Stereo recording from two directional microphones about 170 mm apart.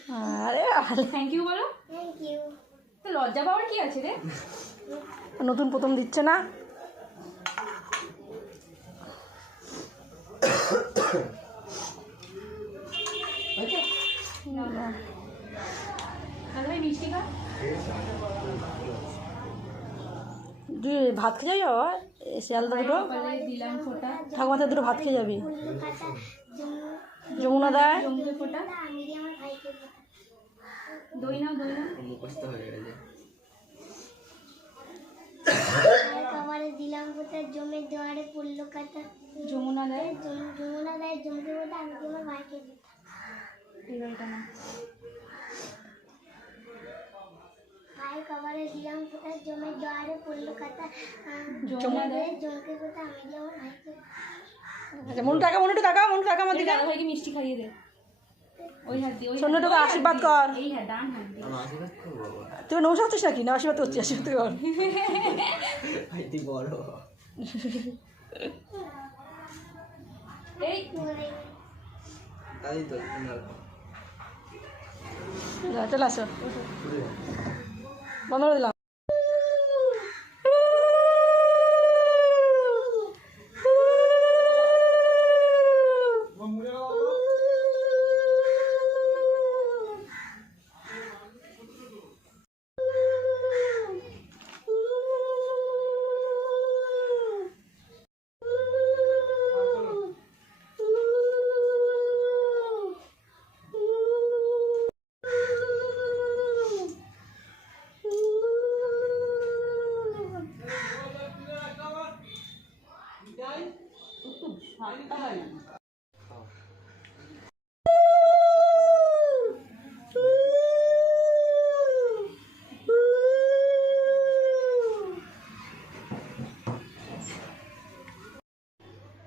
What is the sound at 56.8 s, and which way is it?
A woman's voice, 30° left (ahead or behind).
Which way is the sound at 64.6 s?
30° left (ahead or behind).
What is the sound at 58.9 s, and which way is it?
A woman's voice, 30° left (ahead or behind).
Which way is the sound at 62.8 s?
10° left (ahead or behind).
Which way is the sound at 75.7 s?
5° left (ahead or behind).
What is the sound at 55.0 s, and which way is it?
A woman's voice, 5° left (ahead or behind).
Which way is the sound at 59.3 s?
10° left (ahead or behind).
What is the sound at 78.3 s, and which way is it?
Speech, 10° left (ahead or behind).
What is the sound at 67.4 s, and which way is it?
A woman's voice, 5° right (ahead or behind).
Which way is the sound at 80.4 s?
10° left (ahead or behind).